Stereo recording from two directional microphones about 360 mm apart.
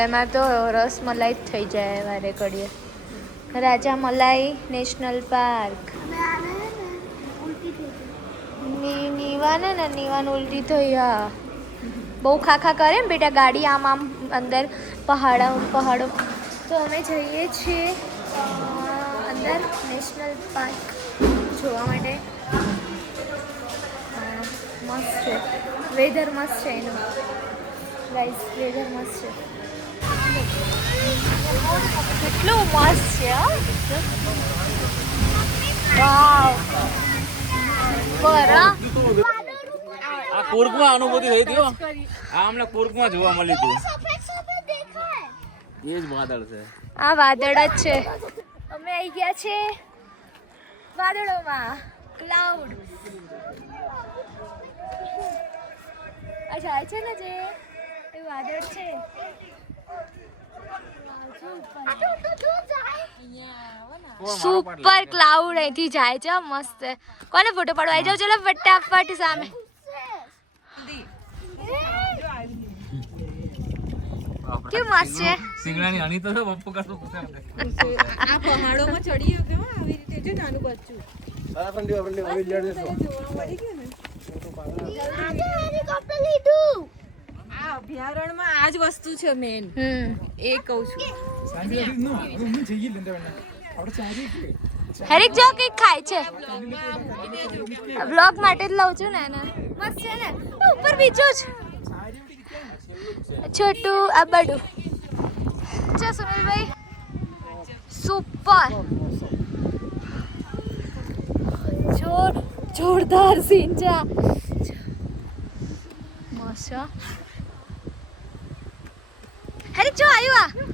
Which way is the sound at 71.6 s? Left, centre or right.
Right.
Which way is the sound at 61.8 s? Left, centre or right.
Right.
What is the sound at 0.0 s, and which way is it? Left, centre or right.
A woman's voice, centre.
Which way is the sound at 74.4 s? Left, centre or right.
Centre.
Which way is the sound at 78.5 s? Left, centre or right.
Left.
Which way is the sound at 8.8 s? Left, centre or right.
Centre.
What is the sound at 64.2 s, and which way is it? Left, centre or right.
A woman's voice, centre.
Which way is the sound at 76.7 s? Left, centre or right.
Centre.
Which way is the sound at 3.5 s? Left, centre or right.
Centre.